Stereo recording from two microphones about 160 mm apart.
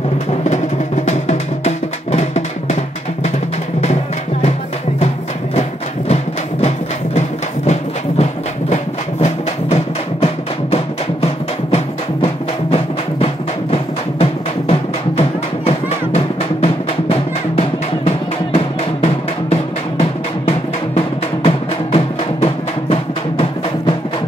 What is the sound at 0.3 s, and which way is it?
Music, 45° left (ahead or behind).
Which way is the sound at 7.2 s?
45° left (ahead or behind).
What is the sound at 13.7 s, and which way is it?
Music, 40° left (ahead or behind).